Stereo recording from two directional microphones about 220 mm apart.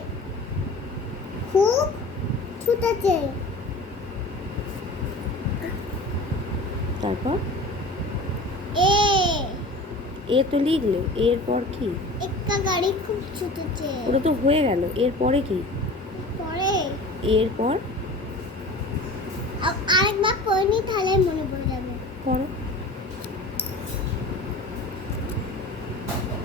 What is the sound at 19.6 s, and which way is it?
A child's voice, 20° right (ahead or behind).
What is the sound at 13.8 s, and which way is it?
A child's voice, 30° right (ahead or behind).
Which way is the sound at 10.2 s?
25° right (ahead or behind).